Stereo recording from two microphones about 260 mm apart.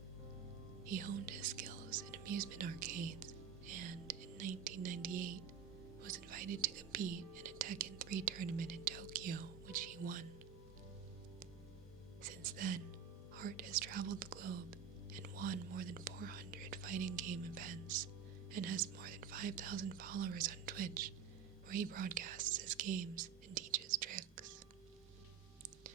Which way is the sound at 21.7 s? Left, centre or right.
Right.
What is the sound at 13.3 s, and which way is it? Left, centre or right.
Speech, right.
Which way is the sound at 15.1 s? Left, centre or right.
Right.